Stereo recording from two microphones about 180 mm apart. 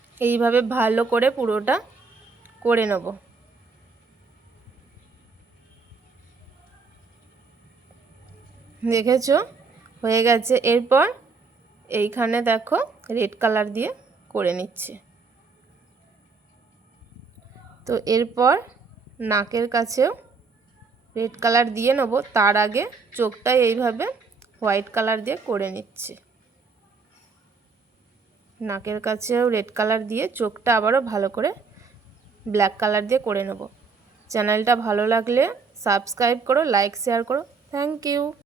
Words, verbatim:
এইভাবে ভালো করে পুরোটা করে নেব। দেখেছো হয়ে গেছে। এরপর এইখানে দেখো রেড কালার দিয়ে করে নিচ্ছে। তো এরপর নাকের কাছেও রেড কালার দিয়ে নেব, তার আগে চোখটা এইভাবে হোয়াইট কালার দিয়ে করে নিচ্ছে। নাকের কাছেও রেড কালার দিয়ে চোখটা আবারও ভালো করে ব্ল্যাক কালার দিয়ে করে নেব। চ্যানেলটা ভালো লাগলে সাবস্ক্রাইব করো, লাইক শেয়ার করো। Thank you.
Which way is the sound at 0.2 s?
10° right (ahead or behind).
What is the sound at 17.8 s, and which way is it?
A woman's voice, 20° right (ahead or behind).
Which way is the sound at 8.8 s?
15° right (ahead or behind).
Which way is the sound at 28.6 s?
15° right (ahead or behind).